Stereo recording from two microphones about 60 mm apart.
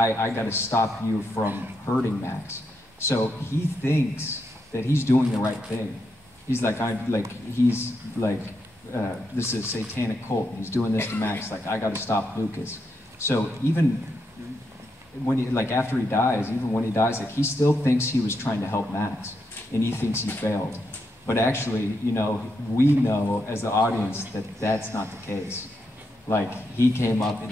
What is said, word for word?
I, I got to stop you from hurting Max. So he thinks that he's doing the right thing. He's like, I like, he's like, uh, this is a satanic cult. He's doing this to Max. Like, I got to stop Lucas. So even when he, like, after he dies, even when he dies, like, he still thinks he was trying to help Max, and he thinks he failed. But actually, you know, we know as the audience that that's not the case. Like, he came up and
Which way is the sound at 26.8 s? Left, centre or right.
Left.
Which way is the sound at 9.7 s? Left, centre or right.
Left.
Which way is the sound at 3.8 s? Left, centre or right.
Left.